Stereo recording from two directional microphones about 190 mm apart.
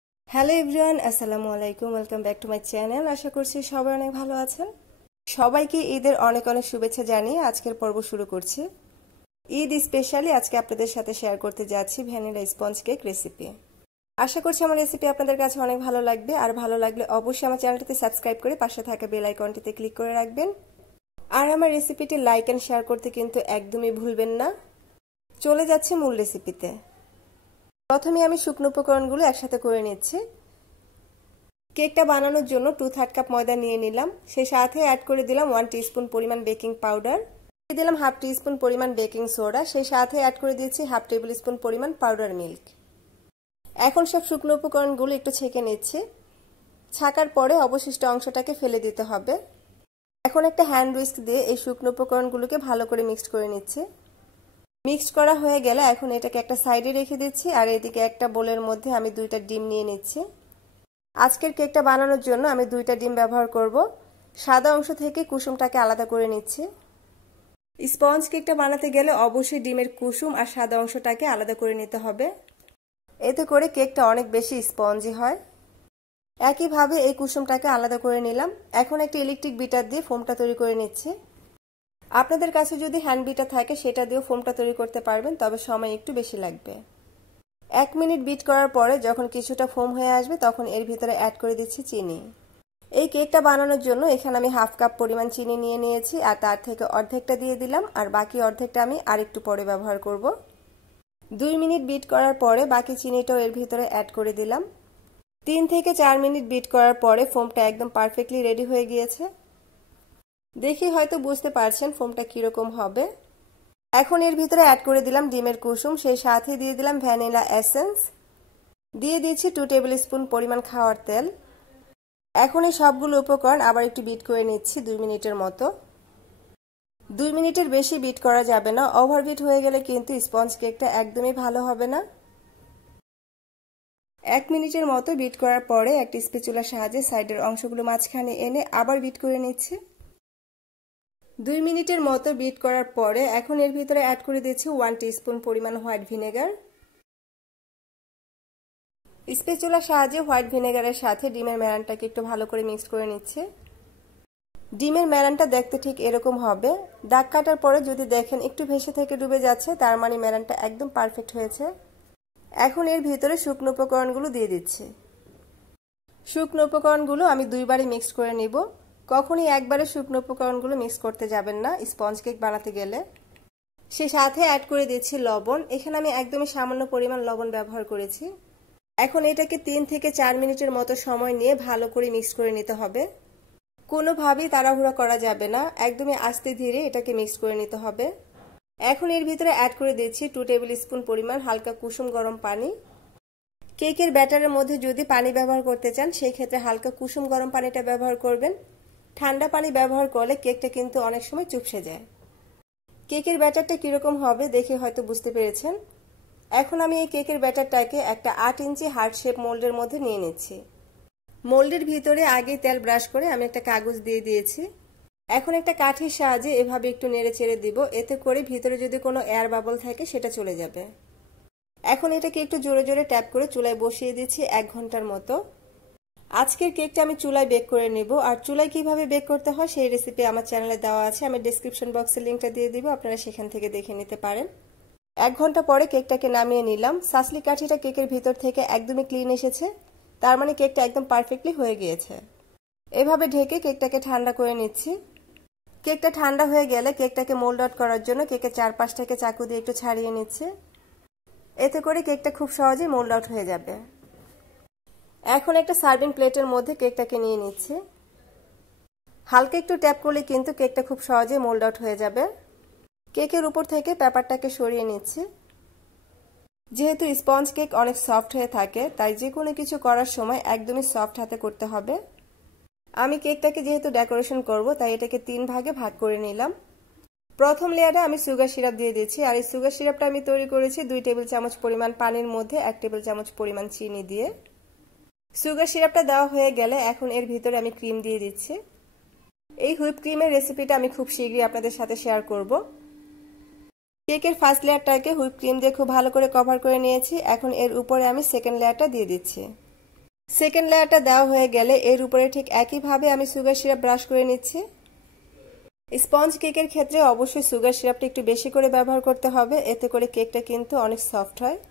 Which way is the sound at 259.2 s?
20° left (ahead or behind).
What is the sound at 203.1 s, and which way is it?
A woman's voice, 25° left (ahead or behind).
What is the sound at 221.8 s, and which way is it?
A woman's voice, 30° left (ahead or behind).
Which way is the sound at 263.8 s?
25° left (ahead or behind).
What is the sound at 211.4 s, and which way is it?
A woman's voice, 40° left (ahead or behind).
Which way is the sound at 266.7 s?
25° left (ahead or behind).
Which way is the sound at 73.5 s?
20° left (ahead or behind).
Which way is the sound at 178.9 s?
35° left (ahead or behind).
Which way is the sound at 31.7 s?
30° left (ahead or behind).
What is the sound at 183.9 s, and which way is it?
A woman's voice, 25° left (ahead or behind).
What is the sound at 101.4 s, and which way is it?
Speech, 25° left (ahead or behind).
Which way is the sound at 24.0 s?
25° left (ahead or behind).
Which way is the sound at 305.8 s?
35° left (ahead or behind).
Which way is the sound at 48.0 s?
25° left (ahead or behind).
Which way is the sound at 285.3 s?
15° left (ahead or behind).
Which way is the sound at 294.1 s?
35° left (ahead or behind).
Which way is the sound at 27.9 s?
25° left (ahead or behind).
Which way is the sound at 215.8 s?
25° left (ahead or behind).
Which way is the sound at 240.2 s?
20° left (ahead or behind).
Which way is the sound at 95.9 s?
25° left (ahead or behind).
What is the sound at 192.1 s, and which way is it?
A woman's voice, 25° left (ahead or behind).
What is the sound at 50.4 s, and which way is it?
Speech, 20° left (ahead or behind).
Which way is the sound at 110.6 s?
25° left (ahead or behind).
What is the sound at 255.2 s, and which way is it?
Speech, 20° left (ahead or behind).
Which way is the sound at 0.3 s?
40° left (ahead or behind).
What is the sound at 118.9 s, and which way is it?
Speech, 25° left (ahead or behind).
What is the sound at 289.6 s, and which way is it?
A woman's voice, 15° left (ahead or behind).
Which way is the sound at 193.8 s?
35° left (ahead or behind).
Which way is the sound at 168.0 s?
20° left (ahead or behind).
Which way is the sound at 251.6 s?
15° left (ahead or behind).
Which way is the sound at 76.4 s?
25° left (ahead or behind).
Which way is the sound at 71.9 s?
35° left (ahead or behind).